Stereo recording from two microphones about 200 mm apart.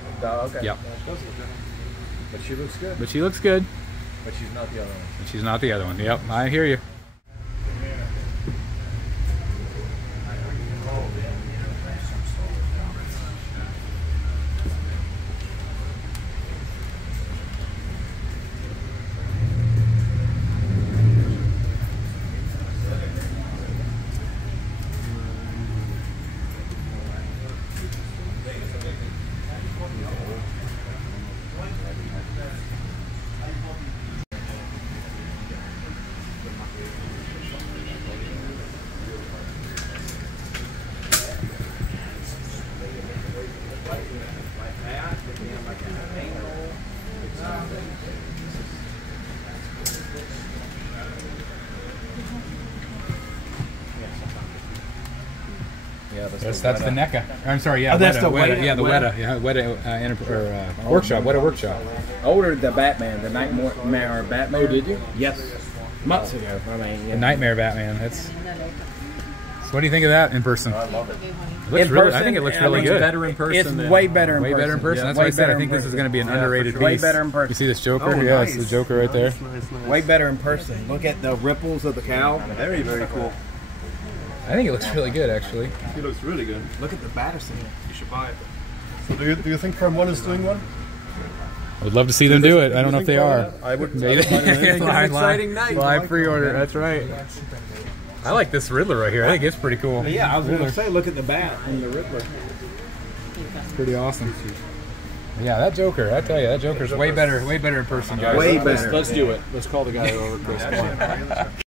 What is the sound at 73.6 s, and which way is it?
Speech, 40° right (ahead or behind).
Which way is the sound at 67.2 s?
Centre (ahead or behind).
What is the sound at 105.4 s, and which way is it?
A man's voice, 15° right (ahead or behind).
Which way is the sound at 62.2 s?
20° right (ahead or behind).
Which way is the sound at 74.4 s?
Centre (ahead or behind).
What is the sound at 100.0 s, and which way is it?
A man's voice, 30° right (ahead or behind).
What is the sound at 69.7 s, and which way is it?
Speech, 15° right (ahead or behind).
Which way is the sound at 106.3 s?
Centre (ahead or behind).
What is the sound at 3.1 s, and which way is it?
Speech, 10° right (ahead or behind).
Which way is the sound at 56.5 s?
5° right (ahead or behind).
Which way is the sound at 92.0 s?
35° right (ahead or behind).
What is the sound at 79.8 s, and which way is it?
Speech, 35° right (ahead or behind).